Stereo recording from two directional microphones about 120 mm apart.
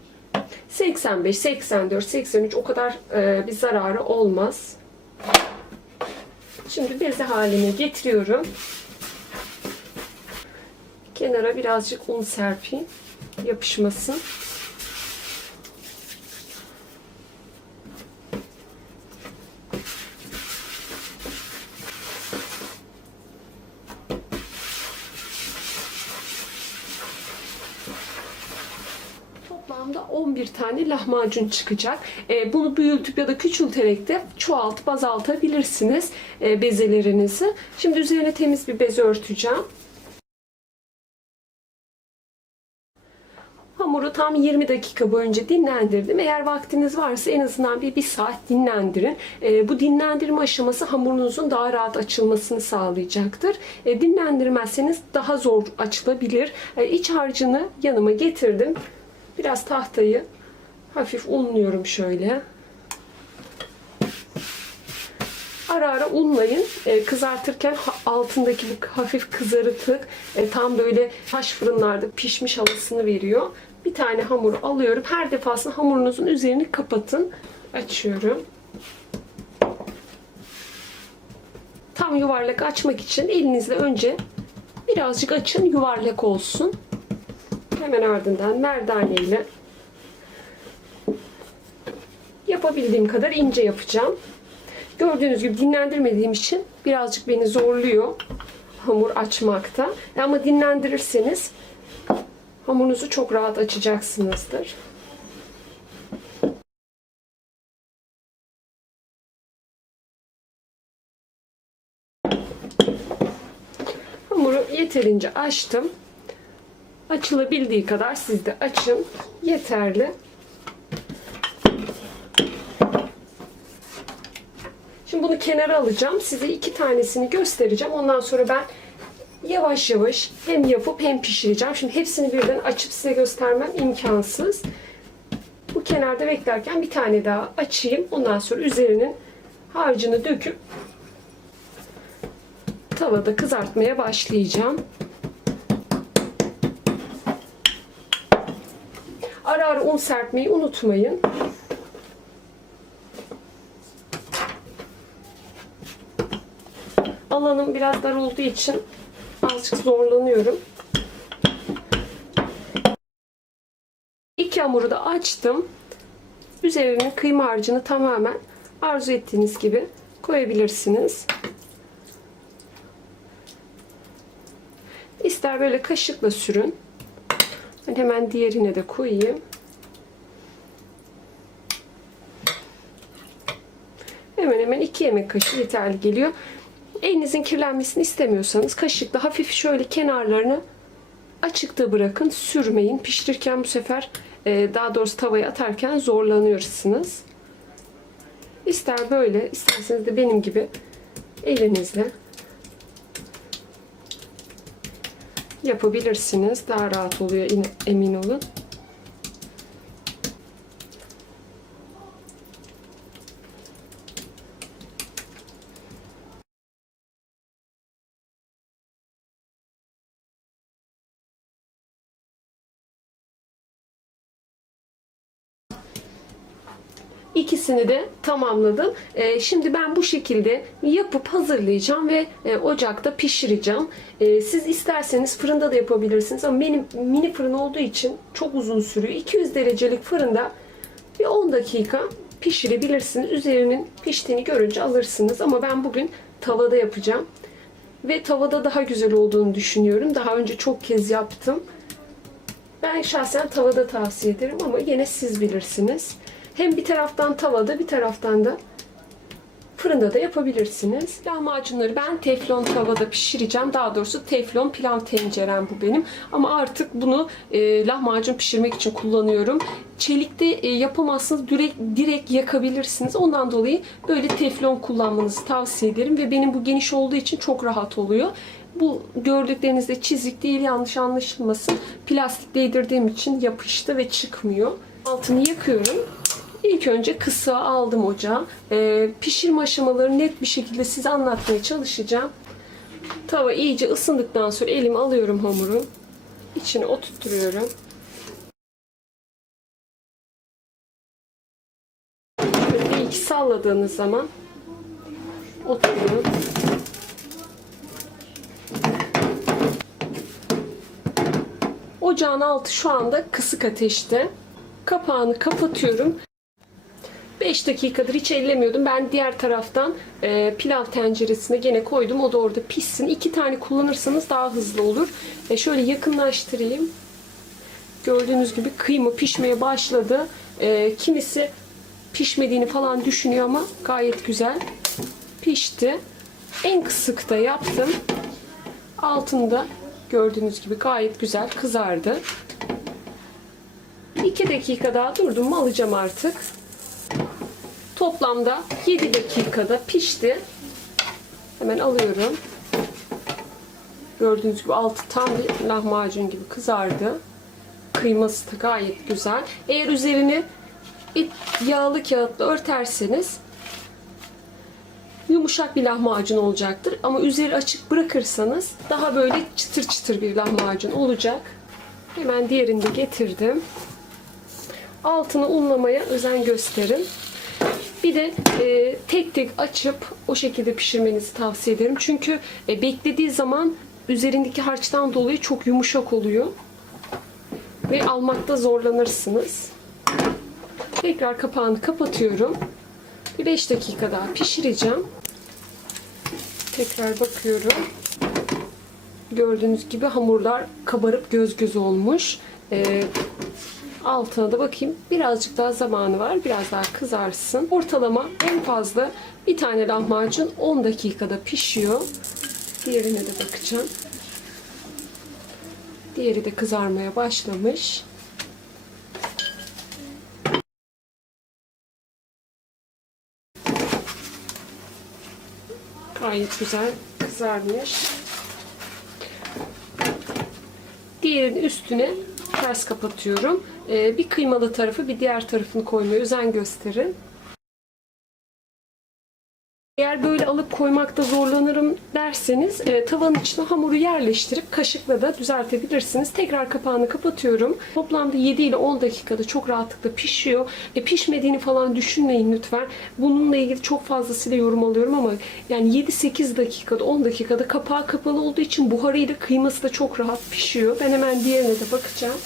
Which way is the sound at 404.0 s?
45° left (ahead or behind).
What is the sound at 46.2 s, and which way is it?
A woman's voice, 40° left (ahead or behind).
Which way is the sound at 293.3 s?
40° left (ahead or behind).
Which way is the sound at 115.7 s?
35° left (ahead or behind).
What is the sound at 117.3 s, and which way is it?
Speech, 40° left (ahead or behind).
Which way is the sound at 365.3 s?
40° left (ahead or behind).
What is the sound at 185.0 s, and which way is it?
Speech, 35° left (ahead or behind).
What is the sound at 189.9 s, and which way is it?
Speech, 50° left (ahead or behind).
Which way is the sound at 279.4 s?
40° left (ahead or behind).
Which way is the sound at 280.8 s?
15° left (ahead or behind).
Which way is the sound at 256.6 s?
30° left (ahead or behind).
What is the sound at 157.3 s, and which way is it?
Speech, 20° left (ahead or behind).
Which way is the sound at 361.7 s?
35° left (ahead or behind).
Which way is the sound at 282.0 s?
40° left (ahead or behind).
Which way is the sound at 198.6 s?
40° left (ahead or behind).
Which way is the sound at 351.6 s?
45° left (ahead or behind).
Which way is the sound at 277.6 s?
40° left (ahead or behind).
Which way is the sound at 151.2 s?
Centre (ahead or behind).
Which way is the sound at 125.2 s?
25° left (ahead or behind).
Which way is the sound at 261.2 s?
50° left (ahead or behind).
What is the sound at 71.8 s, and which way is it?
Speech, 30° left (ahead or behind).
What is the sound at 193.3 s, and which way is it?
Speech, 60° left (ahead or behind).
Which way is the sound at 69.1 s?
30° left (ahead or behind).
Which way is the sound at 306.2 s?
15° right (ahead or behind).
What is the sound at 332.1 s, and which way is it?
A woman's voice, 45° left (ahead or behind).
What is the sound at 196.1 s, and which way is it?
Speech, 50° left (ahead or behind).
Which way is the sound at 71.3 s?
50° left (ahead or behind).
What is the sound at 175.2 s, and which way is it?
Speech, 30° left (ahead or behind).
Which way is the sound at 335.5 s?
45° left (ahead or behind).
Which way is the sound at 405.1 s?
35° left (ahead or behind).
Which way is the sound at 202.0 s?
25° left (ahead or behind).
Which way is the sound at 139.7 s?
15° left (ahead or behind).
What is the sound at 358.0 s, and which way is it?
Speech, 25° left (ahead or behind).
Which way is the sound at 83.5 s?
50° left (ahead or behind).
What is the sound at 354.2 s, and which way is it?
Speech, 30° left (ahead or behind).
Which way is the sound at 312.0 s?
40° left (ahead or behind).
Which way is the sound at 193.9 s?
45° left (ahead or behind).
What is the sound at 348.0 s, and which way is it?
A woman's voice, 45° left (ahead or behind).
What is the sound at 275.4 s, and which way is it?
Speech, 40° left (ahead or behind).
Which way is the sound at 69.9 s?
35° left (ahead or behind).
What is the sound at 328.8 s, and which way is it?
Speech, 50° left (ahead or behind).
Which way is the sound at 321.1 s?
35° left (ahead or behind).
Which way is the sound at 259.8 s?
25° left (ahead or behind).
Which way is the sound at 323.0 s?
60° left (ahead or behind).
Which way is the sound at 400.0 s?
45° left (ahead or behind).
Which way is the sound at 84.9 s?
45° left (ahead or behind).